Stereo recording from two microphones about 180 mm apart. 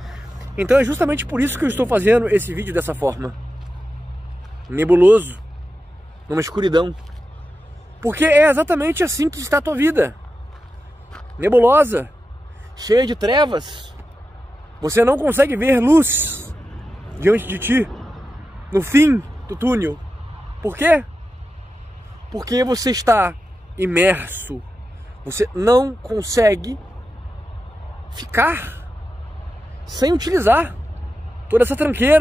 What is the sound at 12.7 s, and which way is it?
Speech, 20° right (ahead or behind).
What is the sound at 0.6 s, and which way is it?
Speech, 10° right (ahead or behind).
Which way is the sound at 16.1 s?
10° right (ahead or behind).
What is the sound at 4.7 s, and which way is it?
Speech, 10° right (ahead or behind).